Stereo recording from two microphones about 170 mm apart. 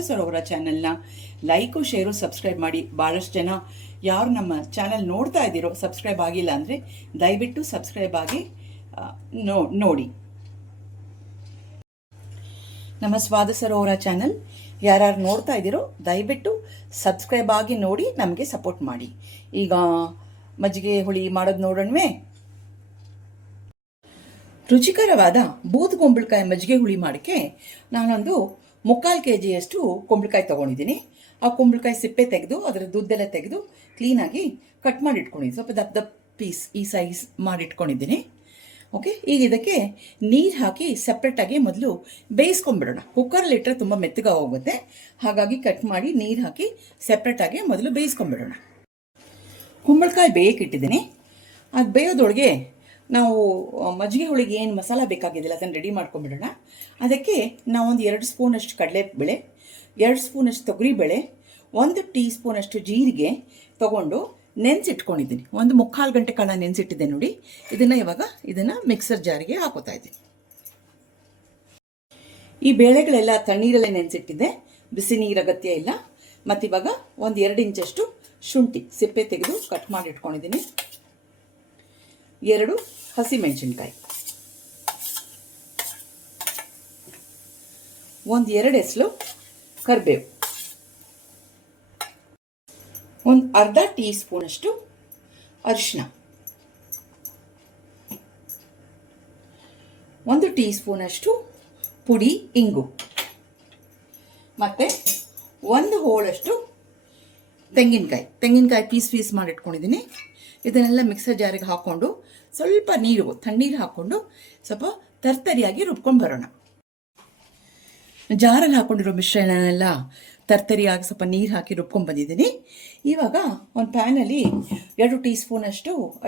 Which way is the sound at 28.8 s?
65° right (ahead or behind).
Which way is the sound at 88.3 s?
35° right (ahead or behind).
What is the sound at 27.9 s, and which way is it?
Speech, 55° right (ahead or behind).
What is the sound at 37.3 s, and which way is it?
Speech, 80° right.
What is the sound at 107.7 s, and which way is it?
A woman's voice, 65° right (ahead or behind).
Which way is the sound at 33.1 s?
50° right (ahead or behind).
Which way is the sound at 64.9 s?
65° right (ahead or behind).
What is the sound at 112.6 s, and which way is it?
Speech, 85° right.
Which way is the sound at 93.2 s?
50° right (ahead or behind).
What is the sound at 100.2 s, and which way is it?
Speech, 45° right (ahead or behind).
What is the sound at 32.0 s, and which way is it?
A woman's voice, 60° right (ahead or behind).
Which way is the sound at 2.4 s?
45° right (ahead or behind).